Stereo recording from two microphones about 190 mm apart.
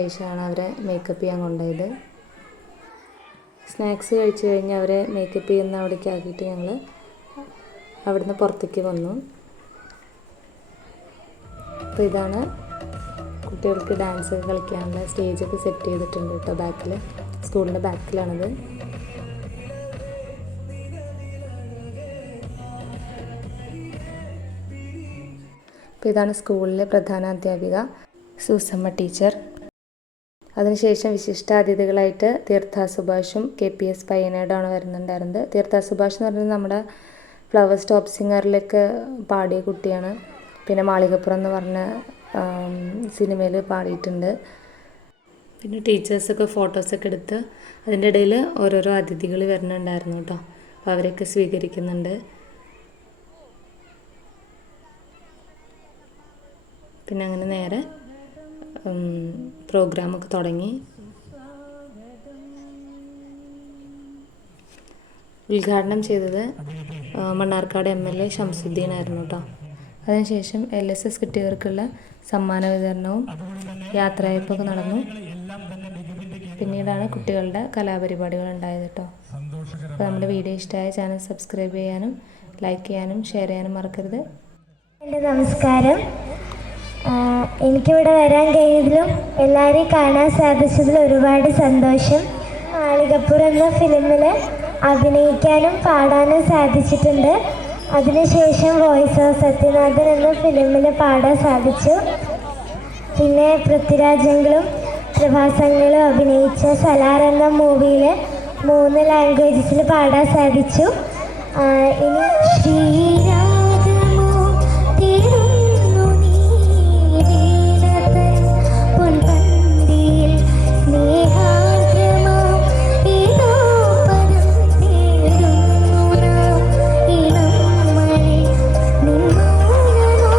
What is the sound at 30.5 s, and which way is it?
A woman's voice, 15° left (ahead or behind).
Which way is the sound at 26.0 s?
20° left (ahead or behind).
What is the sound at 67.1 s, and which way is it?
Speech, 30° left (ahead or behind).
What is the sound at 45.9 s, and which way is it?
A woman's voice, 30° left (ahead or behind).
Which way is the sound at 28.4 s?
40° left (ahead or behind).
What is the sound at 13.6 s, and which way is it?
Speech, 15° left (ahead or behind).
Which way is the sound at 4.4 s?
15° left (ahead or behind).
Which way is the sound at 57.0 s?
25° left (ahead or behind).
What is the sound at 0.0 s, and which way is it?
A woman's voice, 20° left (ahead or behind).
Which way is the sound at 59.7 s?
30° left (ahead or behind).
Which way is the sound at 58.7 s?
25° left (ahead or behind).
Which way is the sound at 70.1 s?
45° left (ahead or behind).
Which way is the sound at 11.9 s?
15° left (ahead or behind).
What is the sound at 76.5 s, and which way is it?
A woman's voice, 40° left (ahead or behind).